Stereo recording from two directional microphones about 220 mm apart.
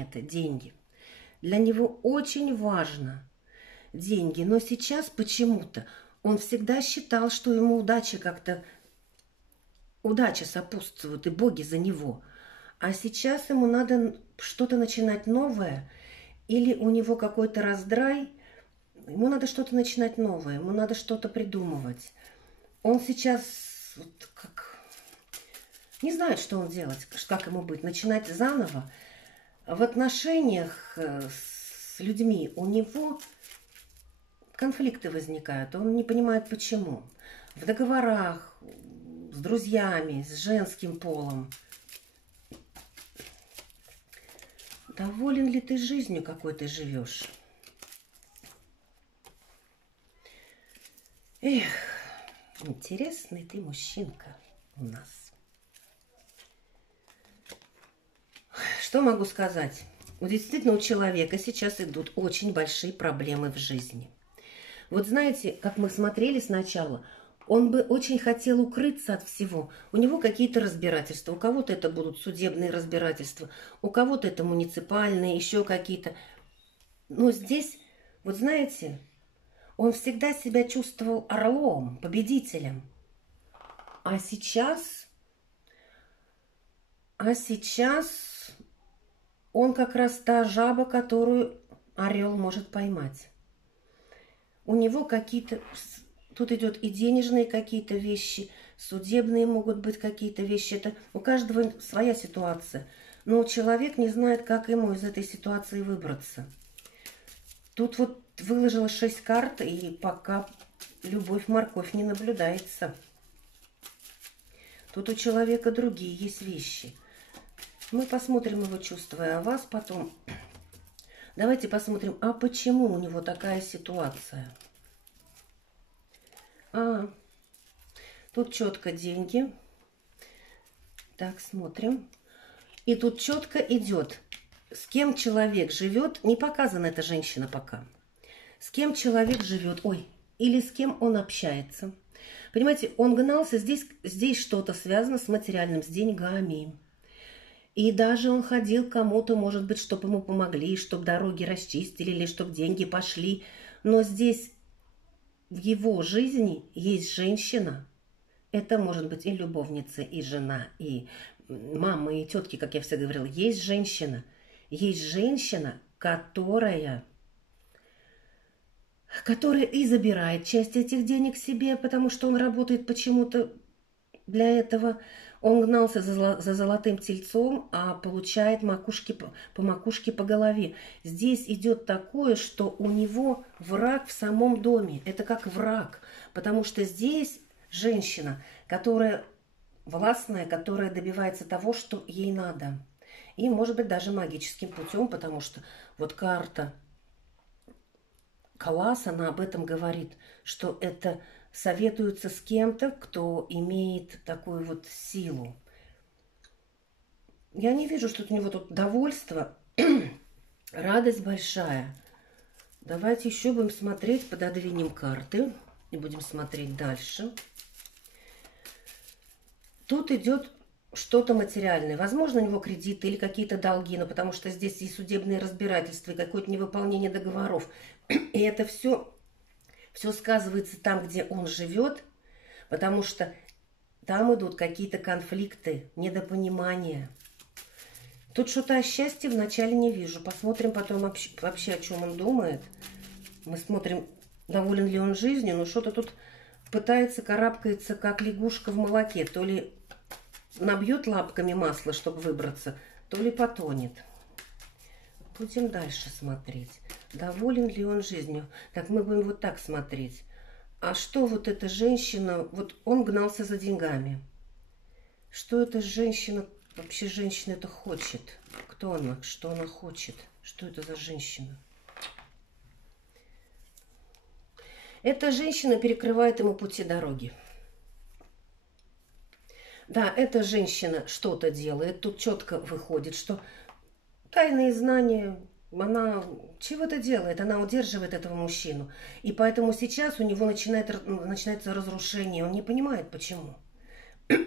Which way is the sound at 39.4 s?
50° right (ahead or behind).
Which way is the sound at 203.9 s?
50° right (ahead or behind).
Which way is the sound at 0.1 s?
40° right (ahead or behind).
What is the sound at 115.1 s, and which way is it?
Speech, 50° right (ahead or behind).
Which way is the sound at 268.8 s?
50° right (ahead or behind).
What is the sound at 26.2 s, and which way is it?
Speech, 50° right (ahead or behind).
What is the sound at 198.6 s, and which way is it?
Speech, 50° right (ahead or behind).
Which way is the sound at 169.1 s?
40° right (ahead or behind).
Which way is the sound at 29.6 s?
50° right (ahead or behind).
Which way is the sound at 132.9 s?
50° right (ahead or behind).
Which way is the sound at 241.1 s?
50° right (ahead or behind).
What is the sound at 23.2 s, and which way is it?
Speech, 45° right (ahead or behind).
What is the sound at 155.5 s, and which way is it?
Speech, 40° right (ahead or behind).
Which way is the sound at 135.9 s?
50° right (ahead or behind).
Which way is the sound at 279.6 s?
50° right (ahead or behind).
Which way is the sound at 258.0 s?
50° right (ahead or behind).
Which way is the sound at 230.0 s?
50° right (ahead or behind).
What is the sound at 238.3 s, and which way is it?
Speech, 50° right (ahead or behind).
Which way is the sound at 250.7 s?
50° right (ahead or behind).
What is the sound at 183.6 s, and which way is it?
Speech, 50° right (ahead or behind).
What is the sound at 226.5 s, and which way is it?
Speech, 50° right (ahead or behind).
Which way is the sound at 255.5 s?
50° right (ahead or behind).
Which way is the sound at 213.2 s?
50° right (ahead or behind).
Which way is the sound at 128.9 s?
50° right (ahead or behind).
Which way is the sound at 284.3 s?
45° right (ahead or behind).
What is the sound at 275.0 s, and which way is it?
Speech, 45° right (ahead or behind).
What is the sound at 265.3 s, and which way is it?
Speech, 50° right (ahead or behind).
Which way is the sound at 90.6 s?
50° right (ahead or behind).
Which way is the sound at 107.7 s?
50° right (ahead or behind).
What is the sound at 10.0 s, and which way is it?
Speech, 50° right (ahead or behind).